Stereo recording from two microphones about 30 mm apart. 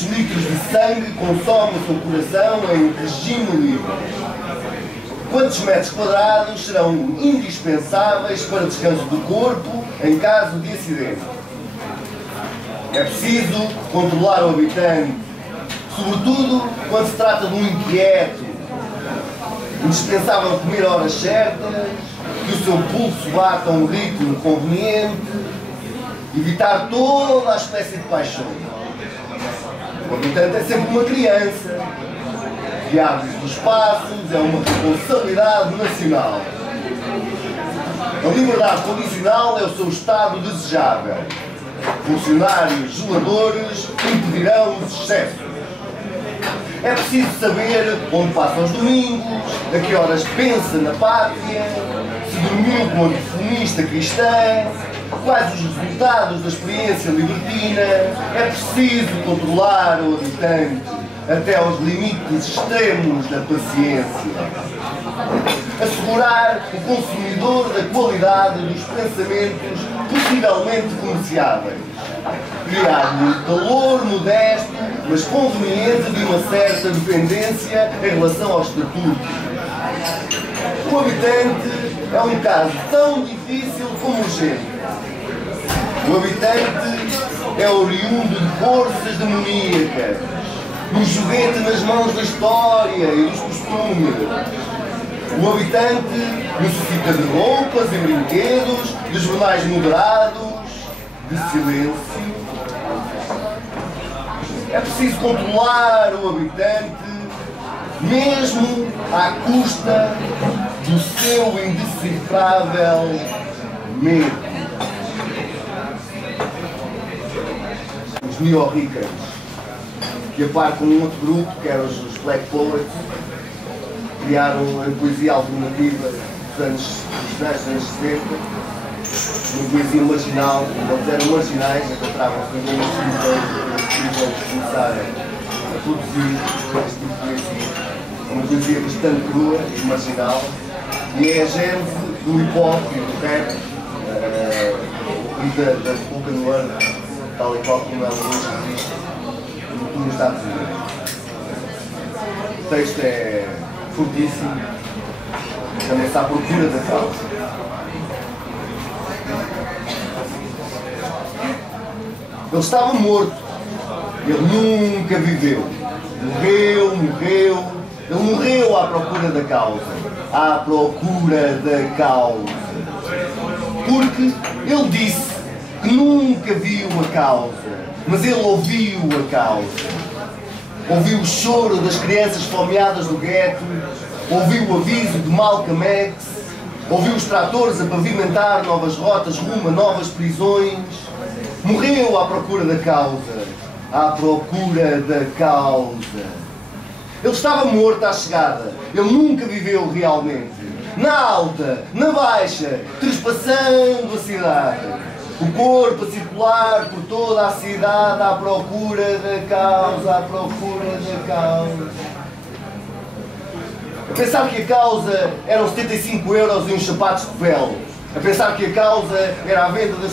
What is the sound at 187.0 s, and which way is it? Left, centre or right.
A man's voice, centre.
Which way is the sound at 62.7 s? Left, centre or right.
Centre.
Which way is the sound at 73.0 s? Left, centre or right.
Centre.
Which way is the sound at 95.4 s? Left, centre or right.
Centre.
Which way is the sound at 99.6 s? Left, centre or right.
Centre.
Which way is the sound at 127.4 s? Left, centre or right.
Centre.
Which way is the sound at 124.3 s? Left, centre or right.
Centre.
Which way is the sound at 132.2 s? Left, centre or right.
Centre.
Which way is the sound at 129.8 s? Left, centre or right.
Centre.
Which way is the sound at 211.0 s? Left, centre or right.
Centre.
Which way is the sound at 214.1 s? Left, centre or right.
Centre.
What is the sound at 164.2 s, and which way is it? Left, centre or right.
A man's voice, centre.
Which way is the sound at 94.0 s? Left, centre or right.
Centre.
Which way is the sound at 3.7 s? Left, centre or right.
Centre.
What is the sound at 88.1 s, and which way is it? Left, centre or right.
Speech, centre.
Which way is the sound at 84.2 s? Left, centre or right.
Centre.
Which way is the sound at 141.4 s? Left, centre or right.
Centre.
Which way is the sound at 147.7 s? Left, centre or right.
Left.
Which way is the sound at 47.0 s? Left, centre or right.
Centre.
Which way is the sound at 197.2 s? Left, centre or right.
Centre.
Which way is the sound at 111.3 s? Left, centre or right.
Centre.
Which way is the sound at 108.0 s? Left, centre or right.
Centre.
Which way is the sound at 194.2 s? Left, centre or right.
Centre.